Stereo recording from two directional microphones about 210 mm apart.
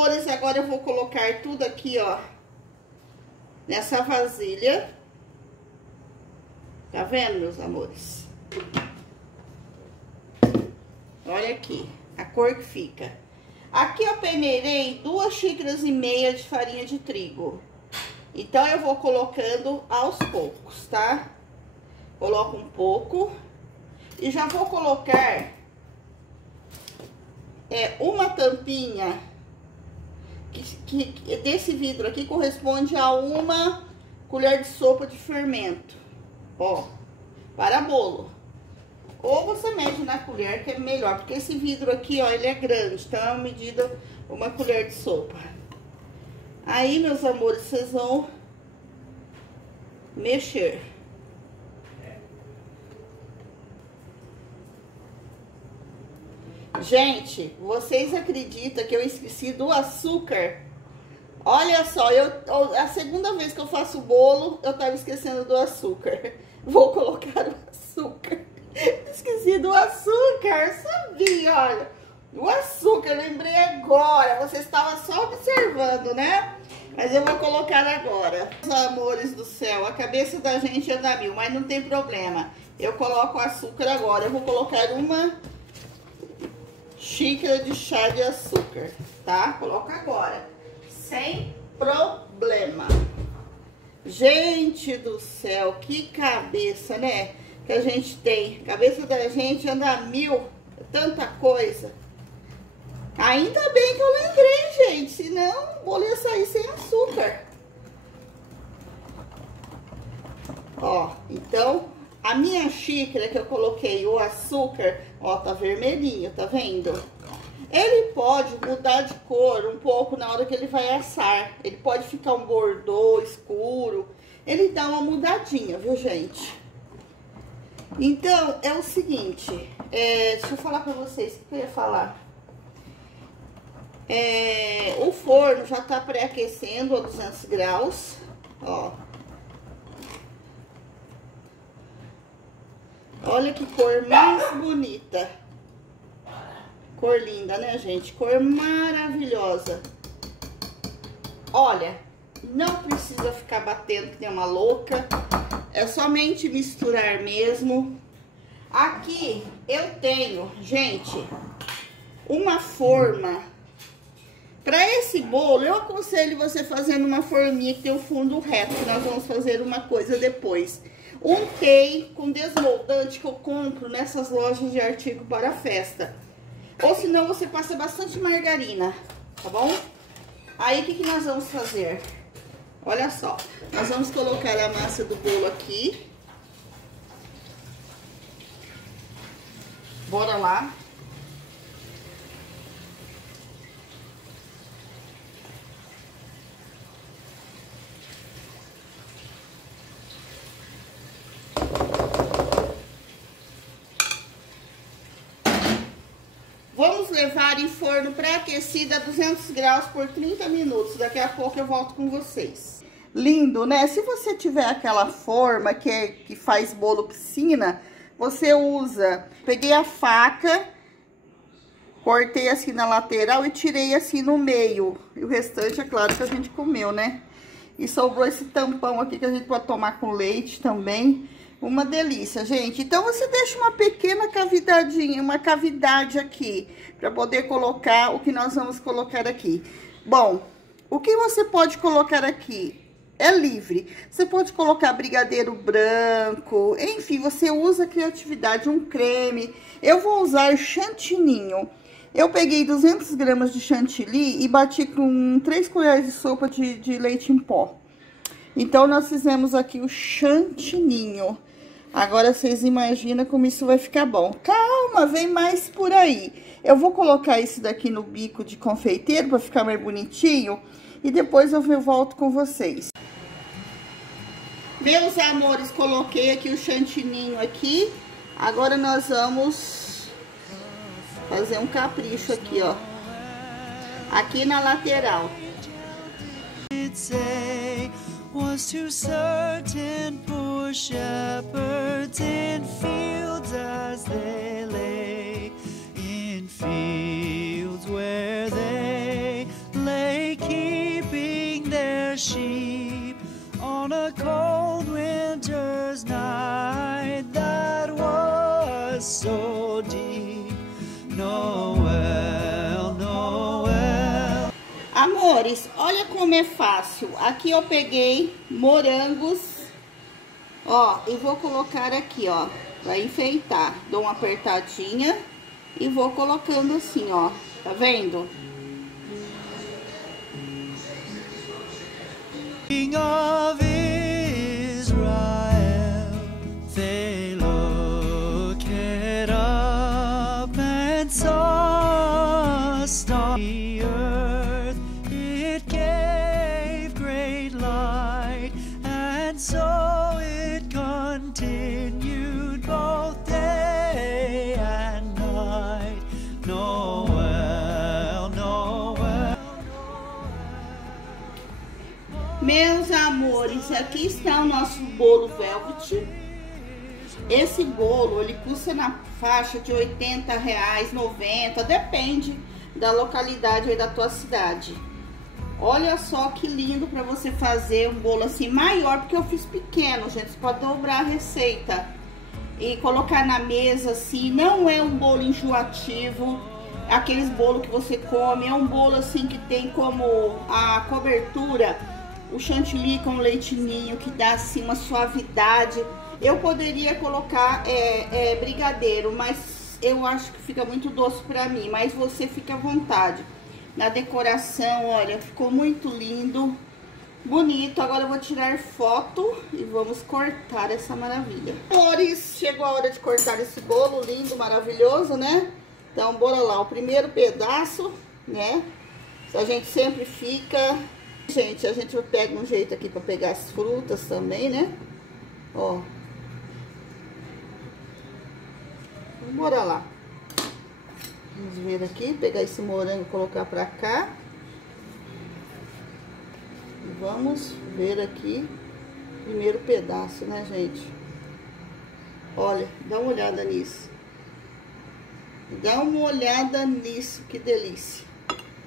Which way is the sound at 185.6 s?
40° right (ahead or behind).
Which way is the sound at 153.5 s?
30° right (ahead or behind).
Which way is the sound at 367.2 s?
35° left (ahead or behind).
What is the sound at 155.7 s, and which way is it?
A woman's voice, 45° right (ahead or behind).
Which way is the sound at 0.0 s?
35° right (ahead or behind).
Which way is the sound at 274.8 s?
40° right (ahead or behind).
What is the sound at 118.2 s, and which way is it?
Speech, 30° right (ahead or behind).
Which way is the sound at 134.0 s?
35° right (ahead or behind).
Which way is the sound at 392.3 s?
30° left (ahead or behind).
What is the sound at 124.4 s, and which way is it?
A woman's voice, 30° right (ahead or behind).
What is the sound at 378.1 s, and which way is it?
A woman's voice, 35° left (ahead or behind).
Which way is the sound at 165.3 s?
35° right (ahead or behind).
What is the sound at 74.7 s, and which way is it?
A woman's voice, 35° right (ahead or behind).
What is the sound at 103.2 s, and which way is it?
A woman's voice, 30° right (ahead or behind).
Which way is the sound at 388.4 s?
30° left (ahead or behind).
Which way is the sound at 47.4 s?
30° right (ahead or behind).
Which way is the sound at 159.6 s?
25° right (ahead or behind).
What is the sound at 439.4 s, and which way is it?
A woman's voice, 25° left (ahead or behind).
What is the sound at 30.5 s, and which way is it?
A woman's voice, 25° right (ahead or behind).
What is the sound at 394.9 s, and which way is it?
A woman's voice, 20° left (ahead or behind).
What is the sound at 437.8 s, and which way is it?
A woman's voice, 25° left (ahead or behind).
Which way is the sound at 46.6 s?
30° right (ahead or behind).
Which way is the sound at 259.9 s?
5° right (ahead or behind).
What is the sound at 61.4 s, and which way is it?
A woman's voice, 30° right (ahead or behind).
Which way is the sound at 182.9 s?
35° right (ahead or behind).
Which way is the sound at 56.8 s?
30° right (ahead or behind).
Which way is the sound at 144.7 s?
35° right (ahead or behind).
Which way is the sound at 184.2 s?
50° right (ahead or behind).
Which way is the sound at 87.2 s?
35° right (ahead or behind).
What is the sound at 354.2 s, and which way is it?
Music, centre (ahead or behind).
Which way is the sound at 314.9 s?
30° left (ahead or behind).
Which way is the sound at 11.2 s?
50° right (ahead or behind).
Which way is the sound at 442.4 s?
35° left (ahead or behind).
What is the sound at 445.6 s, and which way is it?
Speech, 40° left (ahead or behind).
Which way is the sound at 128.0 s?
35° right (ahead or behind).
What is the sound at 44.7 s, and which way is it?
A woman's voice, 35° right (ahead or behind).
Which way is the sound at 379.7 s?
20° left (ahead or behind).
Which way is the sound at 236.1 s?
Centre (ahead or behind).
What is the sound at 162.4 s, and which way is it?
Speech, 35° right (ahead or behind).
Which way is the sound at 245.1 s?
Centre (ahead or behind).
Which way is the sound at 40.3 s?
25° right (ahead or behind).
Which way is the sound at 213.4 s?
5° right (ahead or behind).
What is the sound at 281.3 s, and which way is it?
Speech, 25° right (ahead or behind).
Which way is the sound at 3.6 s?
40° right (ahead or behind).